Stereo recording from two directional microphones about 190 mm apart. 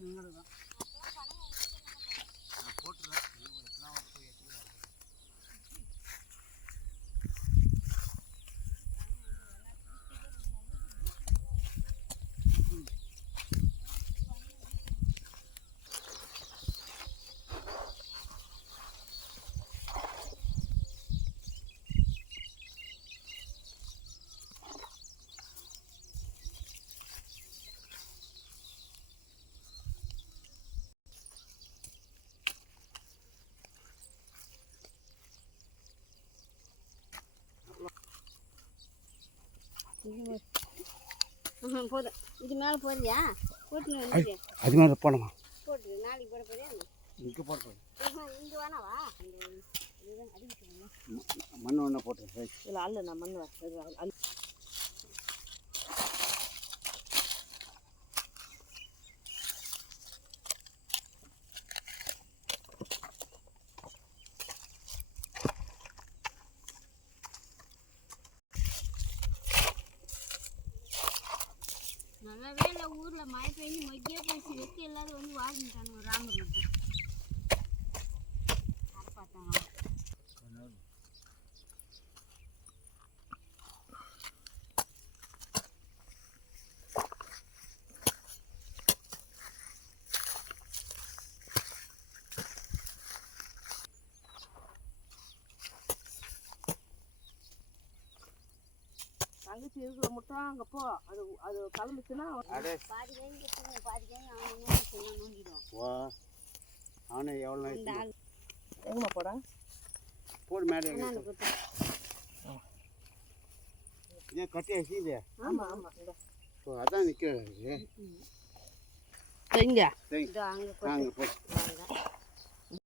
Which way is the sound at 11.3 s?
50° left (ahead or behind).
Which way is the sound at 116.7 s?
30° right (ahead or behind).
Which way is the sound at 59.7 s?
30° right (ahead or behind).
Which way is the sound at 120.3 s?
10° left (ahead or behind).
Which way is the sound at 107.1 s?
15° left (ahead or behind).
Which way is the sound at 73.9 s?
30° left (ahead or behind).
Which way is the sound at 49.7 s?
25° right (ahead or behind).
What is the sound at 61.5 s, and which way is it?
Crunch, 55° right (ahead or behind).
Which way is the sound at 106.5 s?
30° left (ahead or behind).